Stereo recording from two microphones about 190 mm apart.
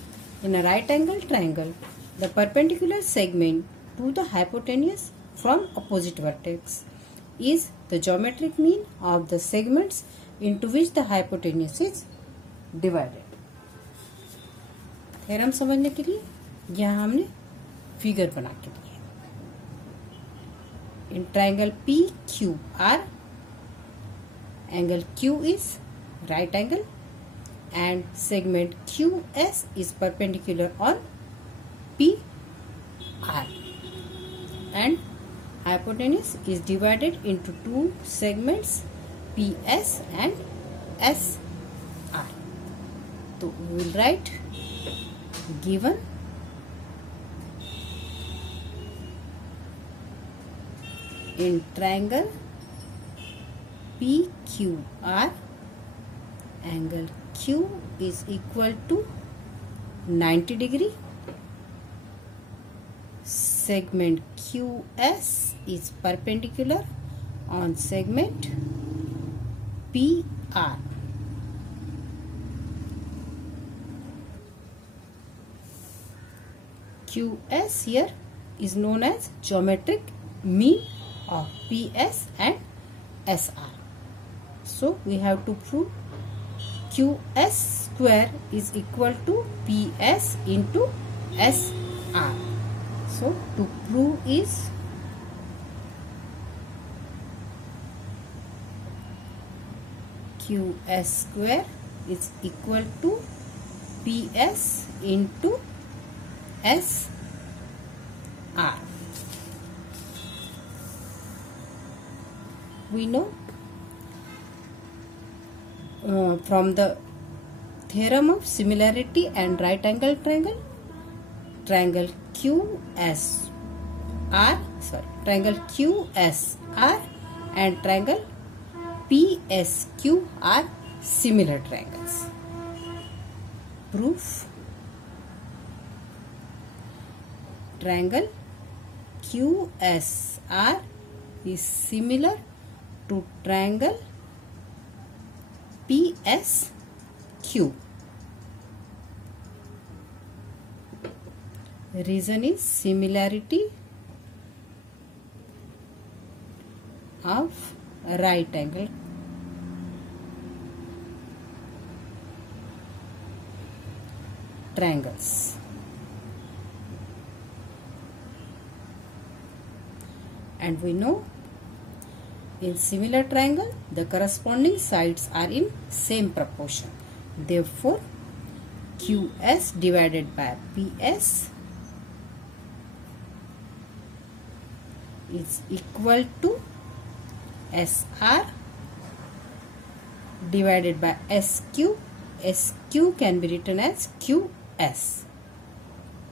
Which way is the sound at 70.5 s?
35° left (ahead or behind).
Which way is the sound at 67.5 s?
35° left (ahead or behind).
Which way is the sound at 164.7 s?
30° left (ahead or behind).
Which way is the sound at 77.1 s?
35° left (ahead or behind).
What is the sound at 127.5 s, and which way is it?
A woman's voice, 35° left (ahead or behind).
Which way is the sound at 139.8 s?
35° left (ahead or behind).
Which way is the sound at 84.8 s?
35° left (ahead or behind).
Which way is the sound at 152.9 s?
35° left (ahead or behind).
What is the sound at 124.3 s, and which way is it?
A woman's voice, 35° left (ahead or behind).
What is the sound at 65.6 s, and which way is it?
A woman's voice, 35° left (ahead or behind).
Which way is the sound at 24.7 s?
30° left (ahead or behind).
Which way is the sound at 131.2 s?
35° left (ahead or behind).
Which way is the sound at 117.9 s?
35° left (ahead or behind).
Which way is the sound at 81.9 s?
35° left (ahead or behind).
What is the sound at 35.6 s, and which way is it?
A woman's voice, 35° left (ahead or behind).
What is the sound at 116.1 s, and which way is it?
A woman's voice, 35° left (ahead or behind).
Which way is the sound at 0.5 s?
35° left (ahead or behind).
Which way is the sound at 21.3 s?
35° left (ahead or behind).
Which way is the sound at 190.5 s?
35° left (ahead or behind).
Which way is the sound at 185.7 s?
35° left (ahead or behind).